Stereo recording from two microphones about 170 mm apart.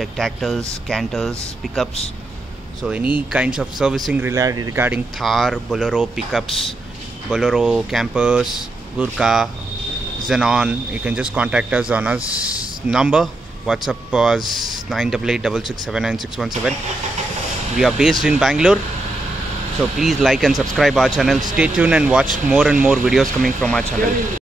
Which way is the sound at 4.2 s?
20° right (ahead or behind).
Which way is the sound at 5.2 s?
Centre (ahead or behind).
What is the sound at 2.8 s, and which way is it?
Speech, 5° right (ahead or behind).